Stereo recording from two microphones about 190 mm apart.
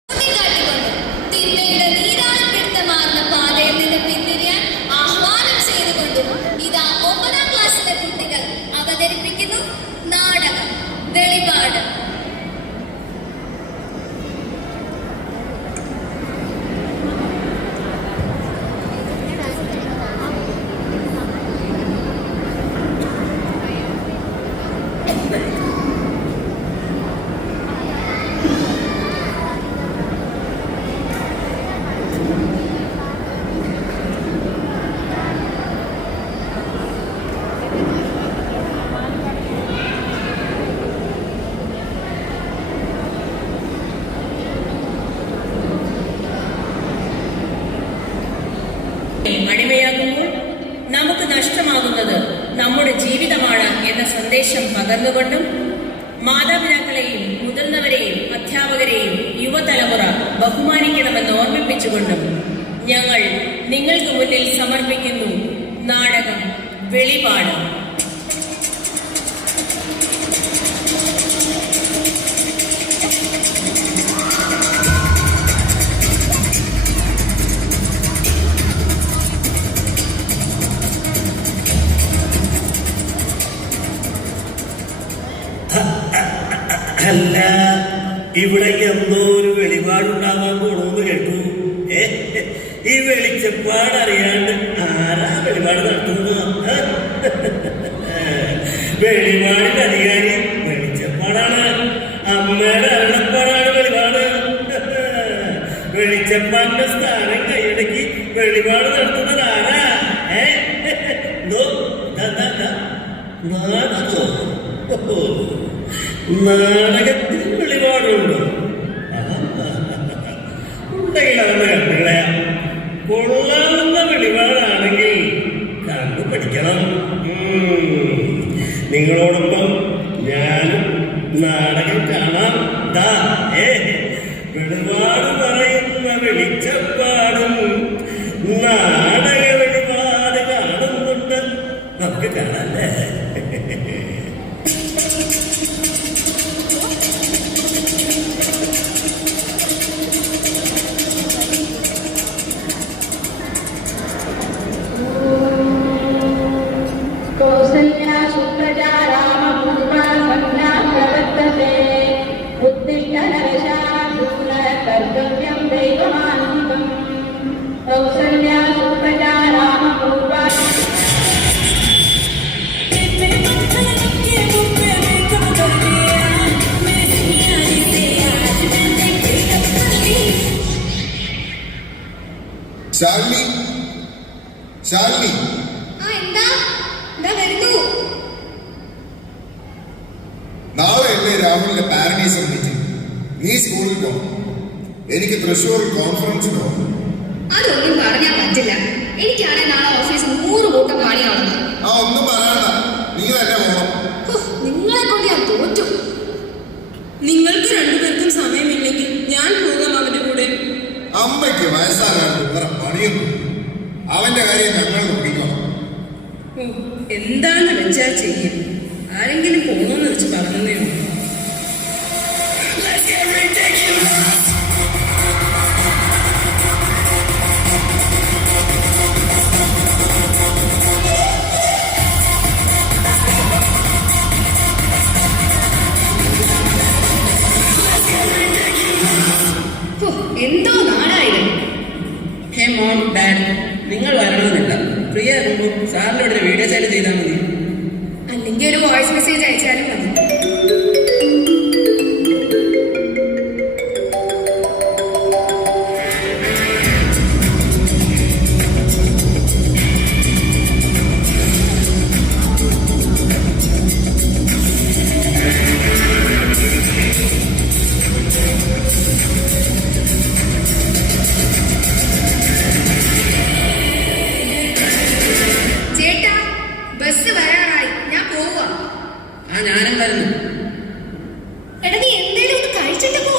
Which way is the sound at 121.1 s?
45° right (ahead or behind).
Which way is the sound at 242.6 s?
40° right (ahead or behind).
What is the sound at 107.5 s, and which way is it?
A man's voice, 45° right (ahead or behind).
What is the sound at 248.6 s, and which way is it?
A woman's voice, 45° right (ahead or behind).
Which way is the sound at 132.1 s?
45° right (ahead or behind).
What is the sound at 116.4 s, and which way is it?
Mantra, 45° right (ahead or behind).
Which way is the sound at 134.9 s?
45° right (ahead or behind).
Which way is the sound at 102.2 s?
45° right (ahead or behind).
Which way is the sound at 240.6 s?
40° right (ahead or behind).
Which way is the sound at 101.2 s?
50° right (ahead or behind).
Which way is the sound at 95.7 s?
50° right (ahead or behind).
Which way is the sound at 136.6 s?
45° right (ahead or behind).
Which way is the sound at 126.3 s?
50° right (ahead or behind).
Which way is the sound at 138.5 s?
45° right (ahead or behind).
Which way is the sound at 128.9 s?
45° right (ahead or behind).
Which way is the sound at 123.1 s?
45° right (ahead or behind).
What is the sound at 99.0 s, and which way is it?
Mantra, 50° right (ahead or behind).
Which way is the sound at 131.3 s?
45° right (ahead or behind).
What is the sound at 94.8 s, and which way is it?
Music, 50° right (ahead or behind).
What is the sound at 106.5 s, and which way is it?
Mantra, 45° right (ahead or behind).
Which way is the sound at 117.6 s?
45° right (ahead or behind).